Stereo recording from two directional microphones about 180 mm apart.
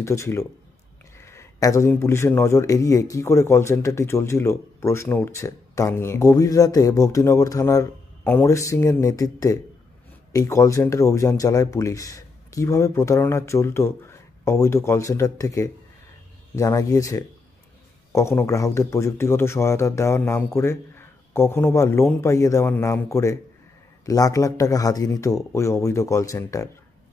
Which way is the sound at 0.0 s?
15° left (ahead or behind).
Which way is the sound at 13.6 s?
15° left (ahead or behind).